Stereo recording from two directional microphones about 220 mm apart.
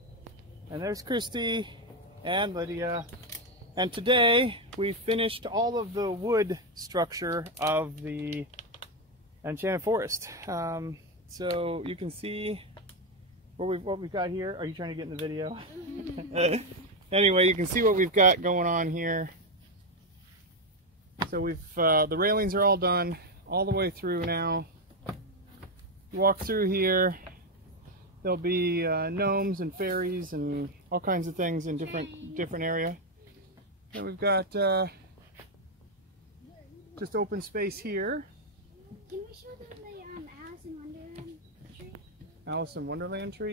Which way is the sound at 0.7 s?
15° right (ahead or behind).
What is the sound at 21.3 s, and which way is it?
Speech, 40° right (ahead or behind).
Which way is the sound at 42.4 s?
50° right (ahead or behind).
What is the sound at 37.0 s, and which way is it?
Speech, 45° right (ahead or behind).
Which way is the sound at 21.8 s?
40° right (ahead or behind).